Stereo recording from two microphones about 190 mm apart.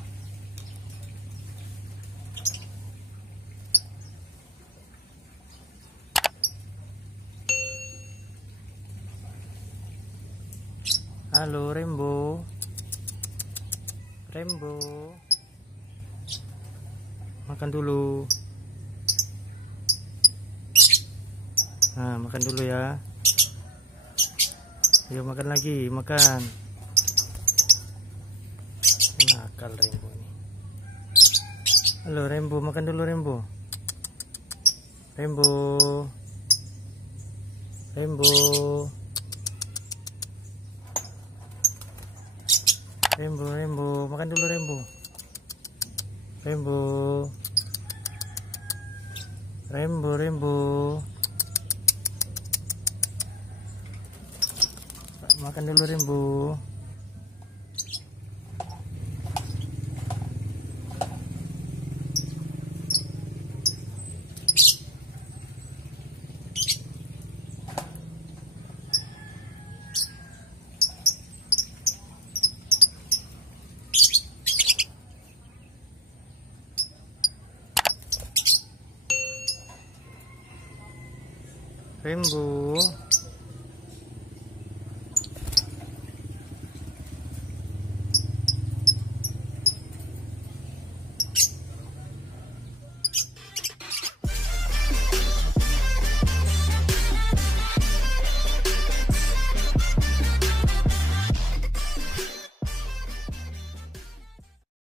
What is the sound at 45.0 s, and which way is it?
Rodents, 15° left (ahead or behind).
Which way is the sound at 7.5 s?
Centre (ahead or behind).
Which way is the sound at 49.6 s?
15° left (ahead or behind).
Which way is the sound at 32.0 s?
10° left (ahead or behind).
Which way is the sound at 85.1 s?
Centre (ahead or behind).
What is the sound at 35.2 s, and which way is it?
Speech, 15° left (ahead or behind).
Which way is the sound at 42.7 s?
Centre (ahead or behind).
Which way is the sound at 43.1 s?
15° left (ahead or behind).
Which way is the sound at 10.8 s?
5° left (ahead or behind).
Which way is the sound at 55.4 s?
15° left (ahead or behind).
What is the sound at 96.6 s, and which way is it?
Music, centre (ahead or behind).